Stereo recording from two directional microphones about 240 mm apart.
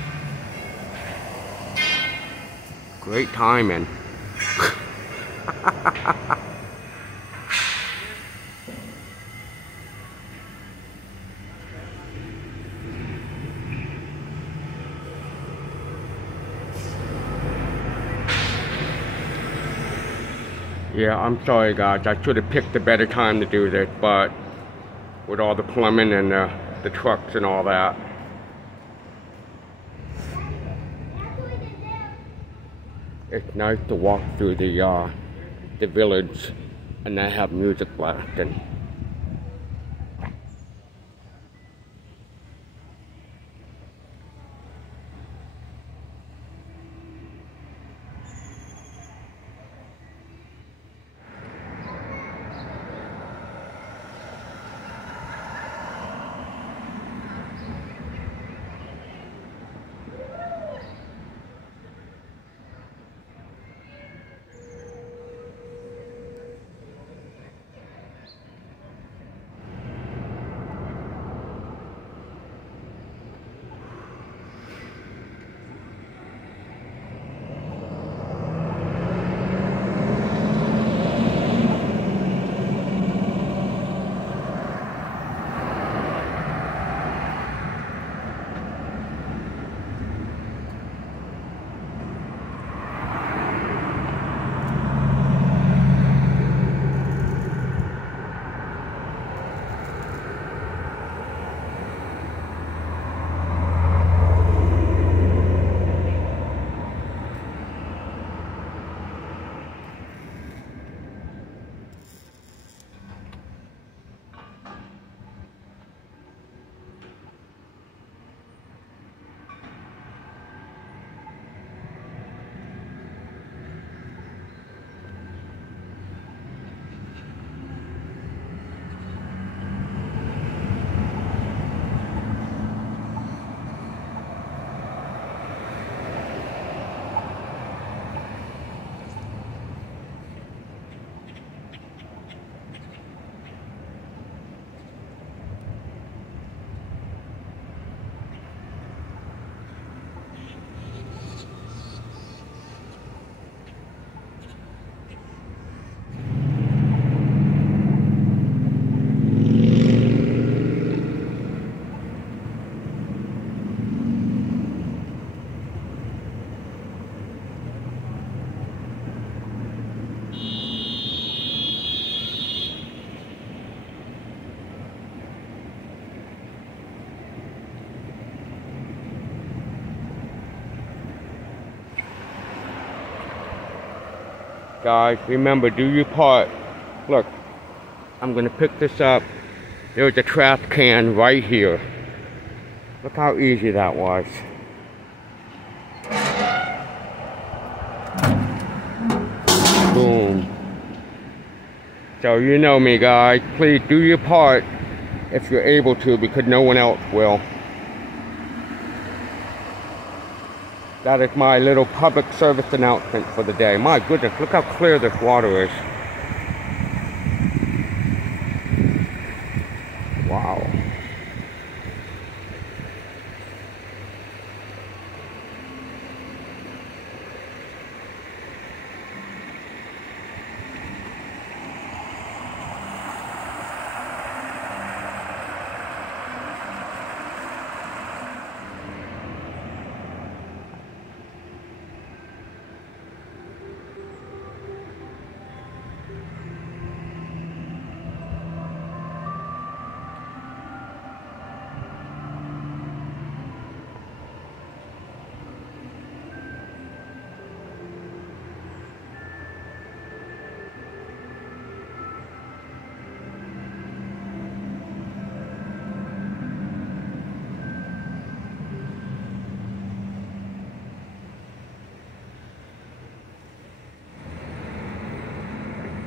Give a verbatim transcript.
Great timing. Yeah, I'm sorry guys, I should have picked a better time to do this, but with all the plumbing and uh, the trucks and all that. It's nice to walk through the uh, the village and not have music blasting. Guys, remember, do your part. Look, I'm gonna pick this up. There's a trash can right here. Look how easy that was. Boom. So you know me, guys. Please do your part if you're able to, because no one else will. That is my little public service announcement for the day. My goodness, look how clear this water is. Wow.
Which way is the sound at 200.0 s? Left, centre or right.
Right.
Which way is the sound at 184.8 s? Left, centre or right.
Centre.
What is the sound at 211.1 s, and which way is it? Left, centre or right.
Speech, centre.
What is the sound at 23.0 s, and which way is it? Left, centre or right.
A man's voice, centre.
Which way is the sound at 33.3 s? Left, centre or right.
Centre.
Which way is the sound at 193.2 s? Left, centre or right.
Centre.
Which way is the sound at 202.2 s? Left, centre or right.
Centre.